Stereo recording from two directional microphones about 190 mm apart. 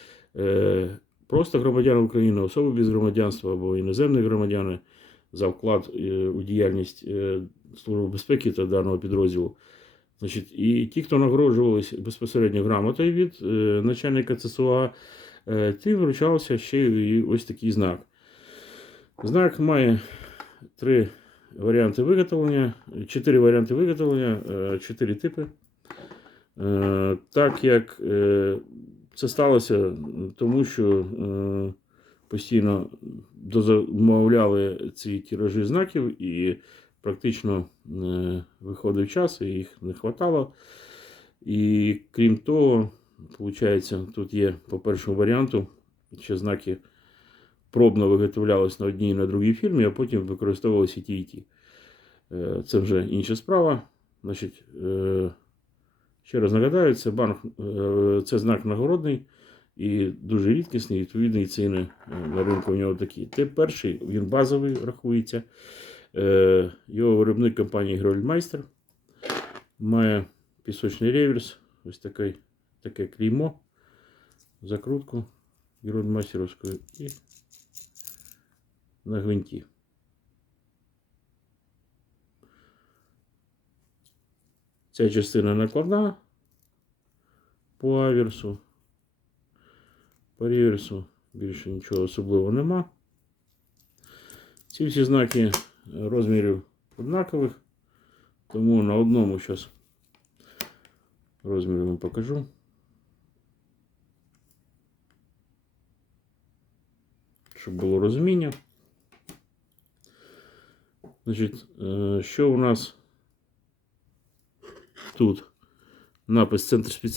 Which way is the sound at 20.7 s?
30° left (ahead or behind).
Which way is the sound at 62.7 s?
30° left (ahead or behind).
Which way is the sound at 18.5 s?
30° left (ahead or behind).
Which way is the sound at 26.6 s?
25° left (ahead or behind).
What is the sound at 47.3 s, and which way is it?
Speech, 30° left (ahead or behind).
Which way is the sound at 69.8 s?
30° left (ahead or behind).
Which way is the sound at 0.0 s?
30° left (ahead or behind).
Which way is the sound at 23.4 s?
30° left (ahead or behind).